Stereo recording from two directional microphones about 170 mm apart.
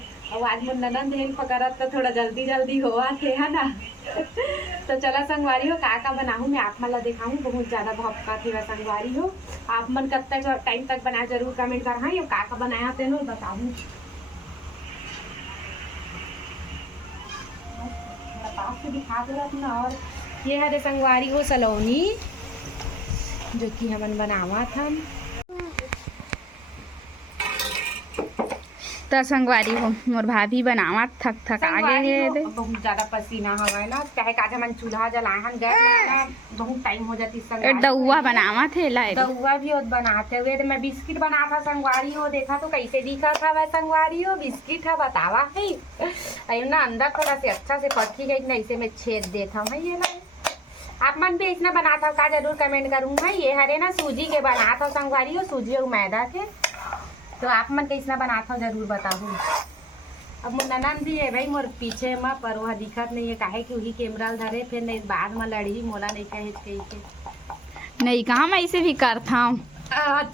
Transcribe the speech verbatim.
और आज मोर ननद हेल्प करत तो थोड़ा जल्दी जल्दी होआ थे है ना। तो चला संगवारी हो का का बनाऊँ मैं आप मन ला दिखाऊँ। बहुत ज़्यादा भपका थे वह संगवारी हो। आप मन कब तक टाइम तक बनाए जरूर कमेंट कर। हाँ ये का का बनाया तेनो बताऊँ। पास से दिखा दो अपना। और ये है संगवारी हो सलोनी जो कि हमन बनावा था। तो संगवारी हो मोर भाभी बनावा थक थक आगे है। बहुत ज्यादा पसीना हवा ना चाहे काज हमन चूल्हा जलाहन गैस बहुत टाइम हो जाती। संगवारी दउआ बनावा थे ला दउआ भी और बनाते हुए तो मैं बिस्किट बना था संगवारी हो। देखा तो कैसे दिखा था वह संगवारी हो बिस्किट है बतावा है ना। अंदर थोड़ा से अच्छा से पकी गई ना इसे मैं छेद देता हूँ। ये ना आप मन भी इसना बना था का जरूर कमेंट करूँगा। ये हरे ना सूजी के बना था संगवारी हो सूजी और मैदा के। तो आप मन कैसना बनाता हो जरूर बताऊँ। अब मोर ननद भी है भाई मोर पीछे में पर वह दिखत नहीं है काहे कि वही कैमरा धरे फिर नहीं बाद में लड़ी मोला नहीं कहे कही के नहीं कहाँ मैं ऐसे भी करता हूँ।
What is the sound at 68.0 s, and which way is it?
A woman's voice, centre (ahead or behind).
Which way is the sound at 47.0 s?
25° left (ahead or behind).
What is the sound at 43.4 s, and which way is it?
A woman's voice, 25° left (ahead or behind).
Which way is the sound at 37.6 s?
10° left (ahead or behind).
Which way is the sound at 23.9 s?
50° left (ahead or behind).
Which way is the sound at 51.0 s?
30° left (ahead or behind).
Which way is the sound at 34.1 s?
20° left (ahead or behind).